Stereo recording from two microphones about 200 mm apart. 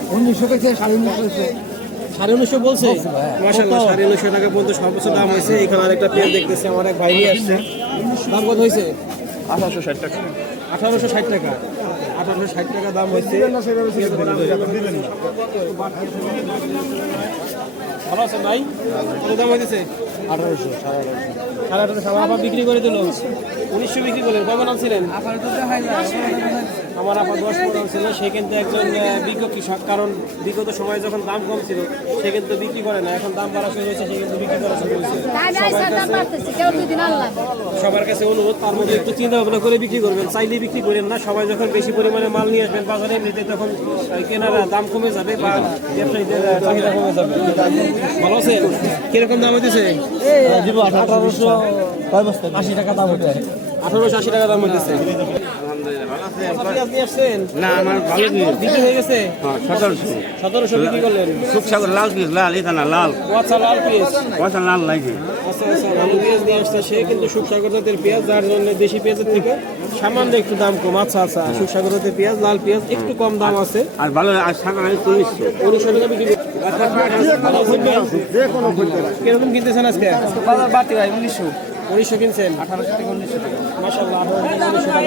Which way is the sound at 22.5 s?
25° right (ahead or behind).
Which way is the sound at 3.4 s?
55° right (ahead or behind).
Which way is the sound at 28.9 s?
20° right (ahead or behind).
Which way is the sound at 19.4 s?
55° right (ahead or behind).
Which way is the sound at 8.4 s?
25° right (ahead or behind).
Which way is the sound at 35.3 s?
10° left (ahead or behind).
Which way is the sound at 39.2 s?
30° right (ahead or behind).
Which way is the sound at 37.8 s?
50° right (ahead or behind).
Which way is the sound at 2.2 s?
25° right (ahead or behind).